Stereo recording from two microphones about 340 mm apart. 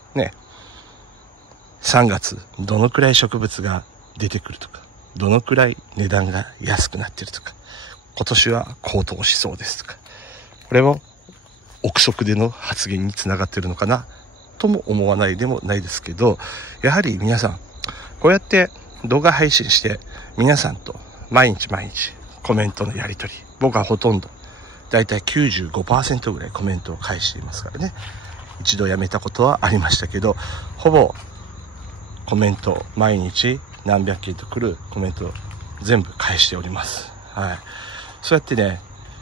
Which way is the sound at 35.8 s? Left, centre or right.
Centre.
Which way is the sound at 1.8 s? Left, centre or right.
Centre.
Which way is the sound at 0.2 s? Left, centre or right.
Centre.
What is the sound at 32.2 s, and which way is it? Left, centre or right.
Speech, centre.